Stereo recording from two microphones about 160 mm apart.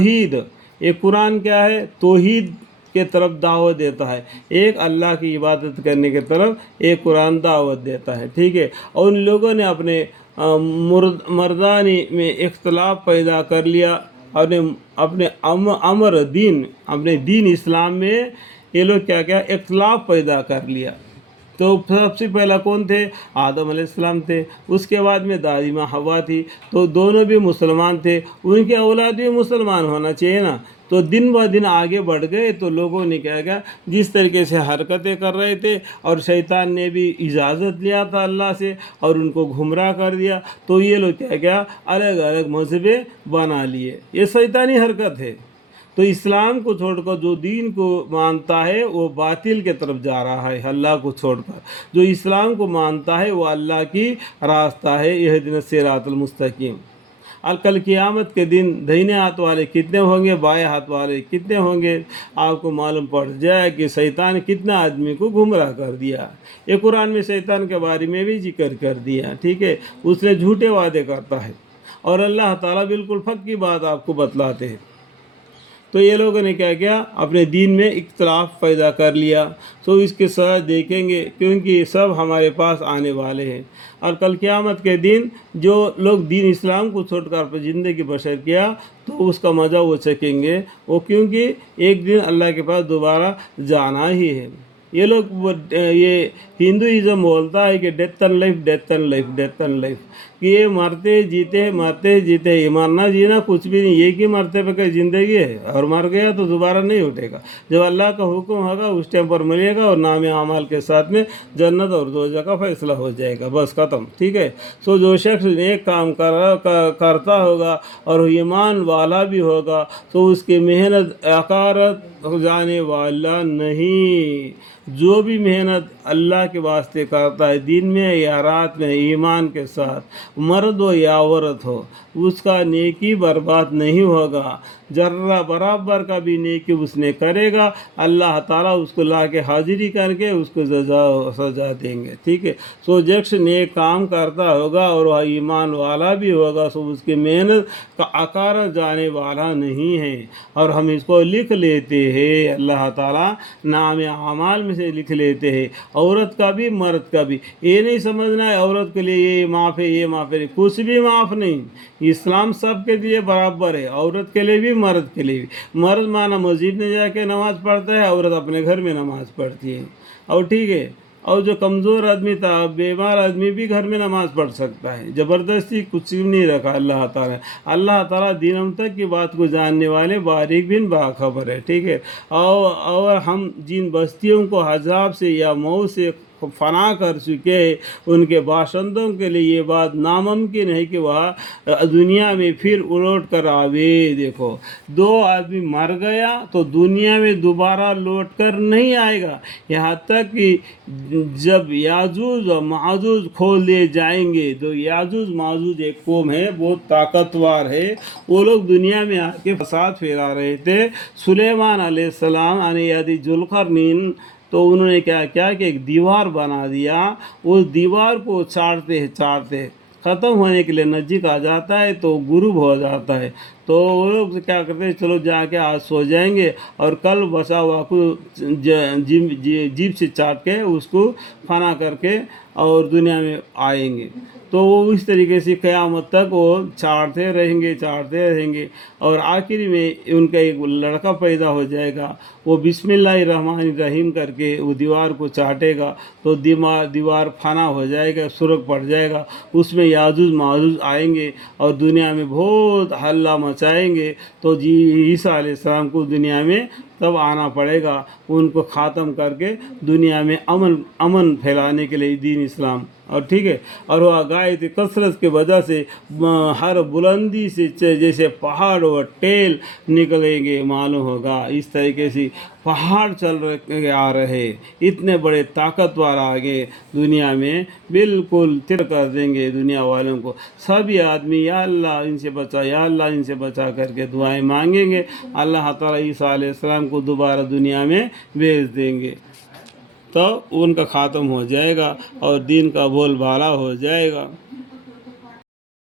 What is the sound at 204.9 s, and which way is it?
Speech, 50° right (ahead or behind).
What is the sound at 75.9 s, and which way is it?
Speech, 45° right (ahead or behind).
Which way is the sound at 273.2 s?
45° right (ahead or behind).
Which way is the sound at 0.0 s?
45° right (ahead or behind).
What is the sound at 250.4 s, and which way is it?
Speech, 50° right (ahead or behind).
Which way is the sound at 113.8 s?
45° right (ahead or behind).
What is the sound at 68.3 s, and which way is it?
Speech, 45° right (ahead or behind).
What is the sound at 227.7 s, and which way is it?
Speech, 45° right (ahead or behind).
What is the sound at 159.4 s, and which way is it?
A man's voice, 50° right (ahead or behind).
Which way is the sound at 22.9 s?
50° right (ahead or behind).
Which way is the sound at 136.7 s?
45° right (ahead or behind).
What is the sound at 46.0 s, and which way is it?
Speech, 45° right (ahead or behind).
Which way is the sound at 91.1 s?
50° right (ahead or behind).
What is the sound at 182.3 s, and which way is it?
A man's voice, 50° right (ahead or behind).